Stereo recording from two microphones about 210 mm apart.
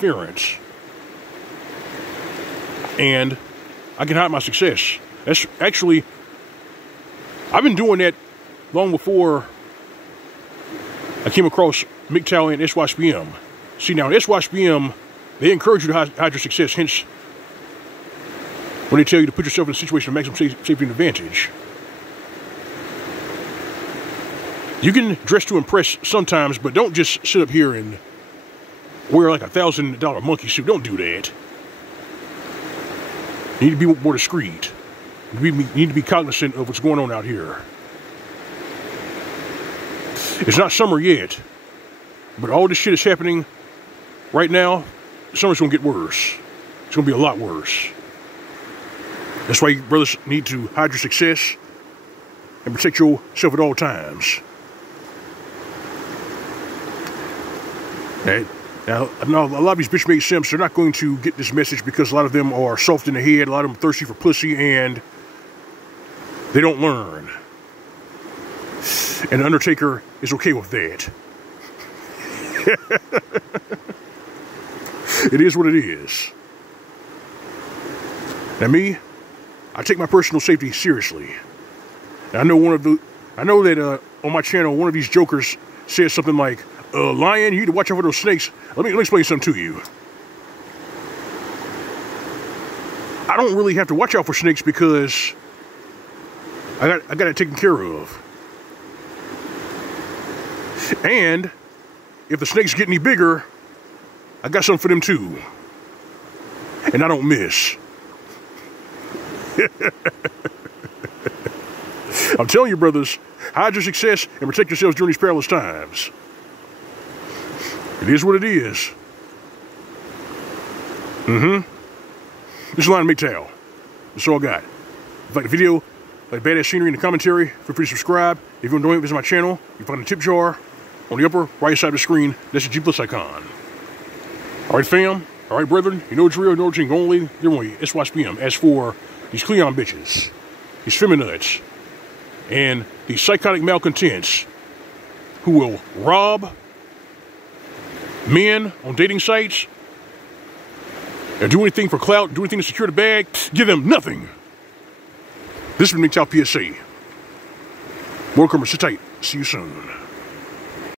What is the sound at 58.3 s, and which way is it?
Speech, 10° left (ahead or behind).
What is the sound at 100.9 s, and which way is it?
Speech, 5° left (ahead or behind).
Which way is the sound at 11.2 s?
10° right (ahead or behind).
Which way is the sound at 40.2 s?
10° right (ahead or behind).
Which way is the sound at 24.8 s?
5° right (ahead or behind).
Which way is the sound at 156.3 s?
15° left (ahead or behind).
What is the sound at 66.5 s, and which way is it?
Speech, 10° left (ahead or behind).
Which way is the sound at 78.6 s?
10° left (ahead or behind).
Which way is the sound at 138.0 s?
5° right (ahead or behind).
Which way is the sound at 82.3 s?
5° left (ahead or behind).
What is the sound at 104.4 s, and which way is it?
Speech, centre (ahead or behind).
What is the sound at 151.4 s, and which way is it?
Speech, 5° right (ahead or behind).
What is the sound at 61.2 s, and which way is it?
Speech, 15° left (ahead or behind).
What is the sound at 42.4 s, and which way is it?
Speech, 10° right (ahead or behind).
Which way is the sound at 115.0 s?
Centre (ahead or behind).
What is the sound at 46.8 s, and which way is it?
Speech, 10° right (ahead or behind).